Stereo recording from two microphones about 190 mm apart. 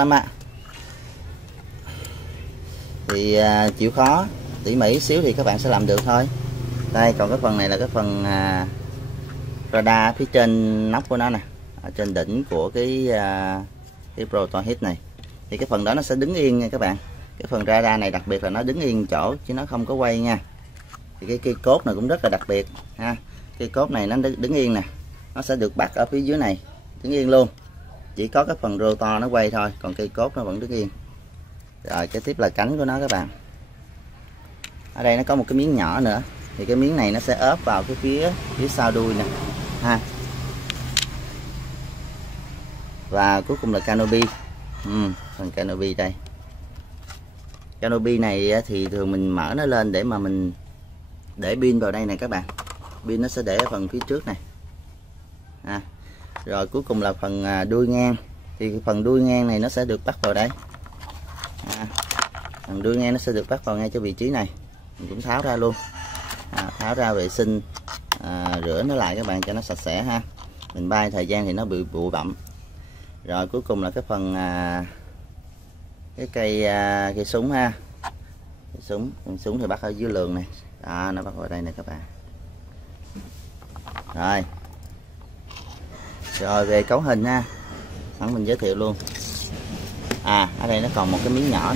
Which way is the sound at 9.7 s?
10° right (ahead or behind).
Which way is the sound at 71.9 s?
35° right (ahead or behind).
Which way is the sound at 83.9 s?
15° right (ahead or behind).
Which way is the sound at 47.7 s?
10° right (ahead or behind).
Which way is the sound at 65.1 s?
20° right (ahead or behind).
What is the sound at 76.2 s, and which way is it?
Speech, 5° right (ahead or behind).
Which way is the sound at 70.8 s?
15° right (ahead or behind).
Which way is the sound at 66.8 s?
20° right (ahead or behind).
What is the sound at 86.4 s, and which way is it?
Speech, 15° right (ahead or behind).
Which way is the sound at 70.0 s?
30° right (ahead or behind).